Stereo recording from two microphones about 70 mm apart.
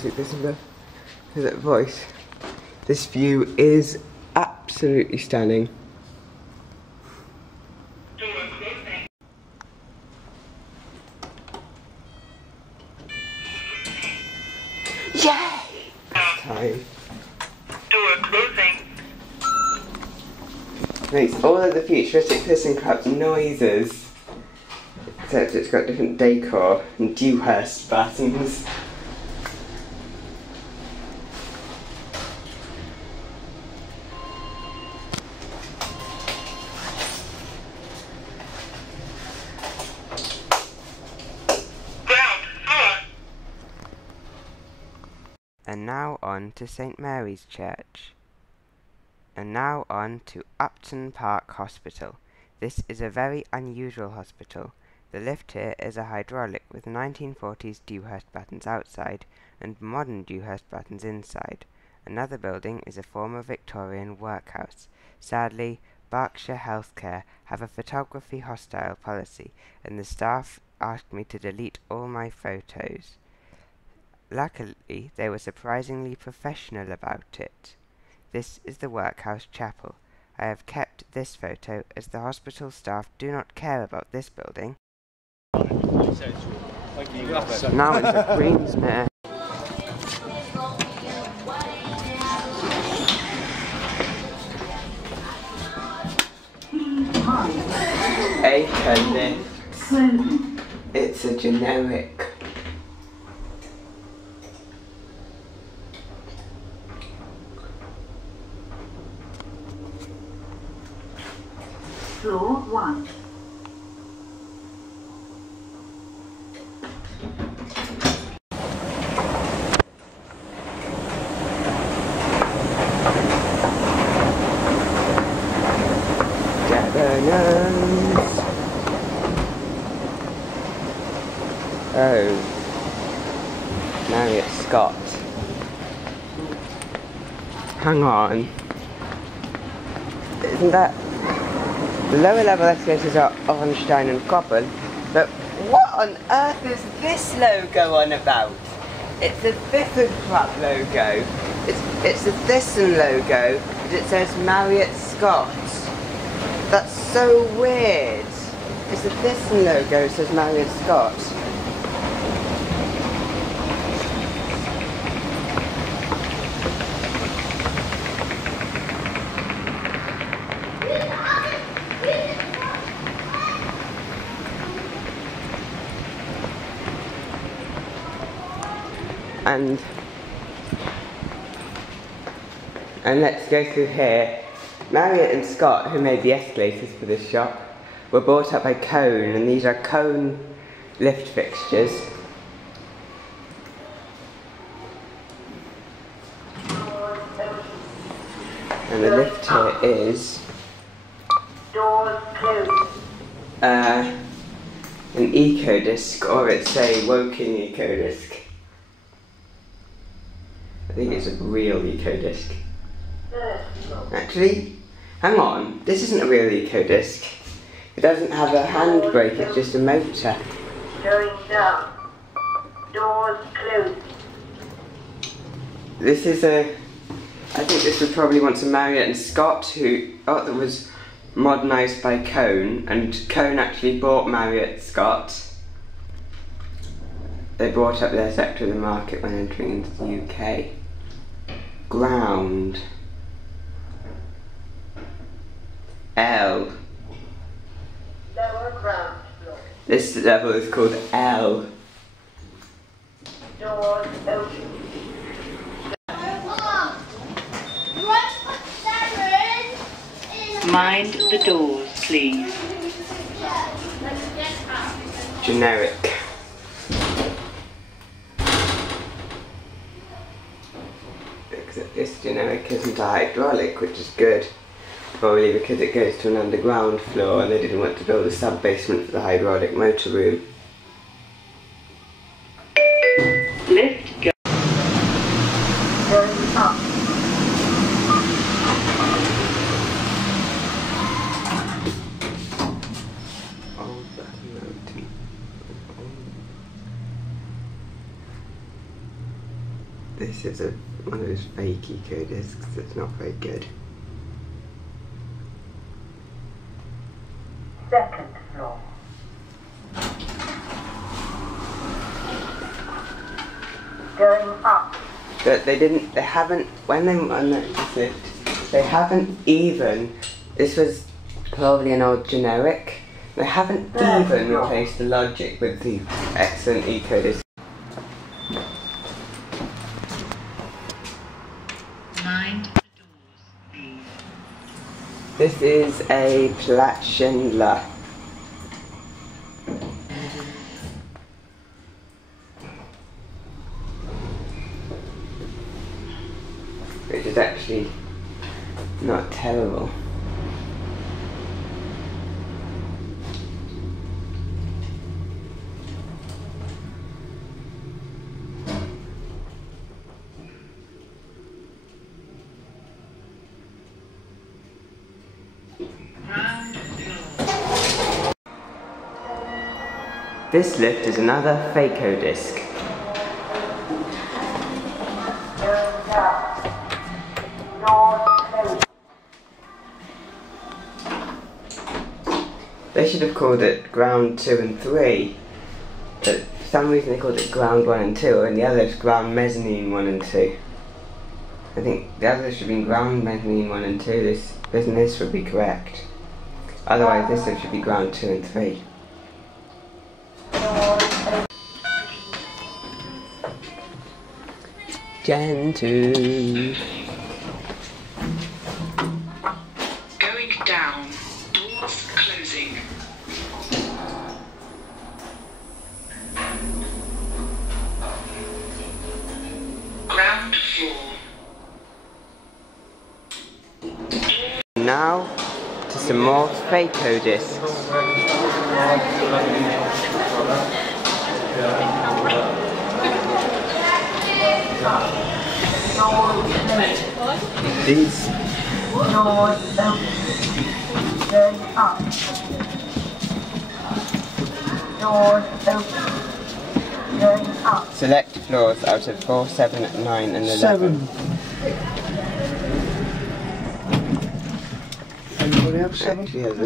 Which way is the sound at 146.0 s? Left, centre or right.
Centre.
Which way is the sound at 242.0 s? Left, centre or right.
Right.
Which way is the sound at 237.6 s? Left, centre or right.
Centre.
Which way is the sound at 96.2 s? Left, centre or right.
Centre.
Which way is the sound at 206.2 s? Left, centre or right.
Right.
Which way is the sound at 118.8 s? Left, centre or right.
Centre.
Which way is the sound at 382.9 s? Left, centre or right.
Right.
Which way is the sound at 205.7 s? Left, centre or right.
Right.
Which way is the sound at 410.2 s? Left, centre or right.
Right.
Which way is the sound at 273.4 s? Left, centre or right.
Centre.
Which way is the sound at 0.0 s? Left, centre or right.
Centre.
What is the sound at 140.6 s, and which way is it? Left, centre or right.
Speech, right.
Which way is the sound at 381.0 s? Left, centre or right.
Centre.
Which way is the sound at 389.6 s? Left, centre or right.
Right.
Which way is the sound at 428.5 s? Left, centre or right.
Centre.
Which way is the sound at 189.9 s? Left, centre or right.
Right.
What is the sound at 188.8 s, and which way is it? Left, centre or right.
Speech, right.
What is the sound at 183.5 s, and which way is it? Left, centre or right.
Speech, right.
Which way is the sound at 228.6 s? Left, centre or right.
Right.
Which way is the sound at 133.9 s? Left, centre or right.
Centre.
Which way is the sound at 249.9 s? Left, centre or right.
Centre.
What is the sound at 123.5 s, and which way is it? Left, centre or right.
Train, centre.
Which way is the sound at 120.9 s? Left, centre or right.
Centre.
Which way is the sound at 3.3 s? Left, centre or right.
Centre.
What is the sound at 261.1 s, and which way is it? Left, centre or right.
Speech, centre.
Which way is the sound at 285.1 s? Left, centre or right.
Centre.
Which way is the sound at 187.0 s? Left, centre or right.
Right.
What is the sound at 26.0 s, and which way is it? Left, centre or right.
Speech, centre.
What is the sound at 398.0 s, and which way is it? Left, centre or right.
Speech, centre.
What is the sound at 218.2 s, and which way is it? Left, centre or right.
Speech, centre.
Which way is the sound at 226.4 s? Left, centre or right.
Right.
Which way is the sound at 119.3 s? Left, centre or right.
Centre.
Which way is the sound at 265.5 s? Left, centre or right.
Right.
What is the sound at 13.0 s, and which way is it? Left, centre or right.
Fire alarm, centre.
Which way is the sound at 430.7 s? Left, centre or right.
Centre.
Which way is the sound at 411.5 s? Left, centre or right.
Right.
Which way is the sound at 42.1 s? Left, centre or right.
Centre.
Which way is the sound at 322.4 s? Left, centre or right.
Right.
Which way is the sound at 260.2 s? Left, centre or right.
Centre.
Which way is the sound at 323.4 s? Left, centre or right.
Right.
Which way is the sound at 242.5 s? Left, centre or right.
Centre.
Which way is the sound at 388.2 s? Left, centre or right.
Centre.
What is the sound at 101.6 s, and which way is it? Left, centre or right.
Speech, centre.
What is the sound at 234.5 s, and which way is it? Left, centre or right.
Speech, right.